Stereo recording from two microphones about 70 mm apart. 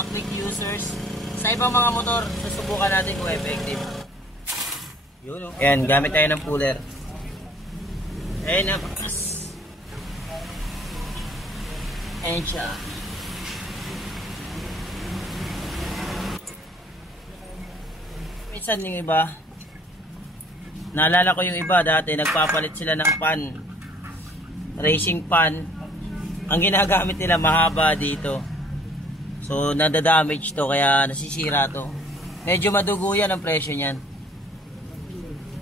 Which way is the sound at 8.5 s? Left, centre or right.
Left.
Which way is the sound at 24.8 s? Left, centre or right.
Left.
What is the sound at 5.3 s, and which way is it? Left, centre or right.
Speech, left.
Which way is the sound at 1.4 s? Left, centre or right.
Left.